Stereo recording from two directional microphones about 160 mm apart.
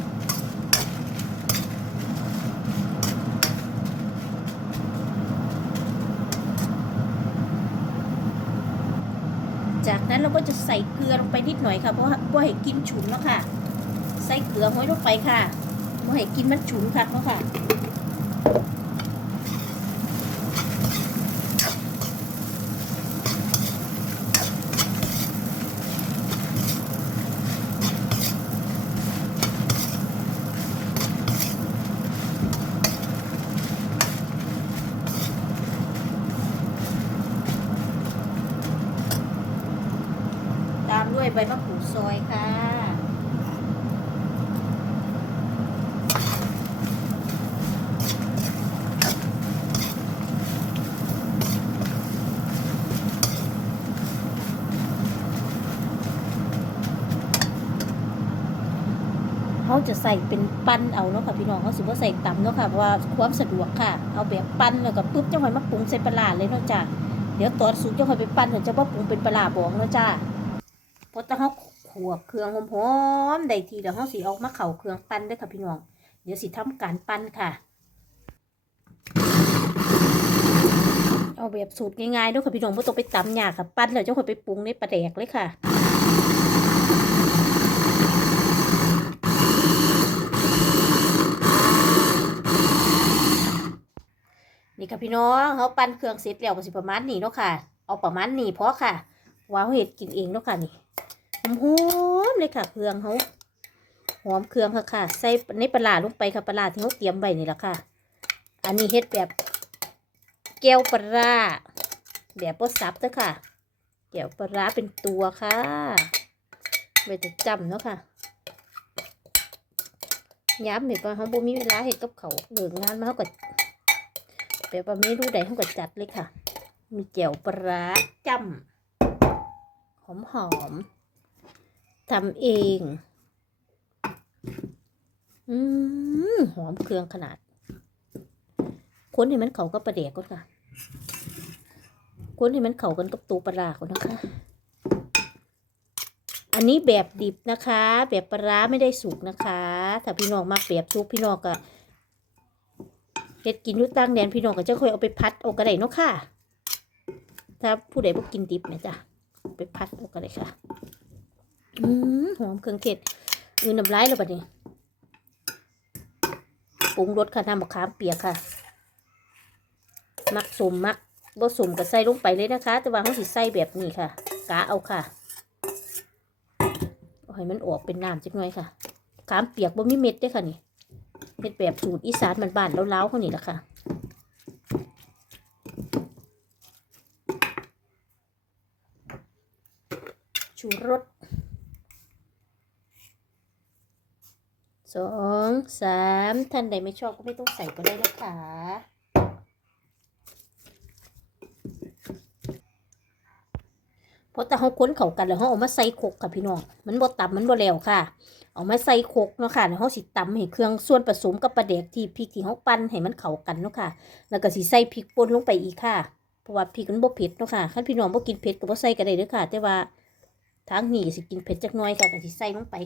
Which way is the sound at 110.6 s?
5° left (ahead or behind).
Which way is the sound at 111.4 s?
5° left (ahead or behind).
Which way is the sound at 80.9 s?
5° left (ahead or behind).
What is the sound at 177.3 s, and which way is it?
Speech, 25° left (ahead or behind).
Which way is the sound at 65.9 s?
35° left (ahead or behind).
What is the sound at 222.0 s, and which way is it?
Speech, 10° left (ahead or behind).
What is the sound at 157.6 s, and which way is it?
Speech, 35° left (ahead or behind).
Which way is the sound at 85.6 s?
10° left (ahead or behind).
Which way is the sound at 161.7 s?
35° left (ahead or behind).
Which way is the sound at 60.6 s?
30° left (ahead or behind).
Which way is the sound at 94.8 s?
Centre (ahead or behind).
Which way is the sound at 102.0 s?
20° left (ahead or behind).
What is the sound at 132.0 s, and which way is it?
A woman's voice, 35° left (ahead or behind).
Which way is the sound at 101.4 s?
20° left (ahead or behind).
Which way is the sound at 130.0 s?
30° left (ahead or behind).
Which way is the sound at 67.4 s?
40° left (ahead or behind).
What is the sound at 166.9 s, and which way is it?
Speech, 20° left (ahead or behind).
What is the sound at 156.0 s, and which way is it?
Camera, 30° left (ahead or behind).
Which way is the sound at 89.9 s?
10° left (ahead or behind).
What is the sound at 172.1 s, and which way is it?
Cutlery, 10° left (ahead or behind).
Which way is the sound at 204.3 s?
15° left (ahead or behind).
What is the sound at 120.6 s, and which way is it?
Speech, centre (ahead or behind).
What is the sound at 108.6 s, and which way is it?
A woman's voice, 5° left (ahead or behind).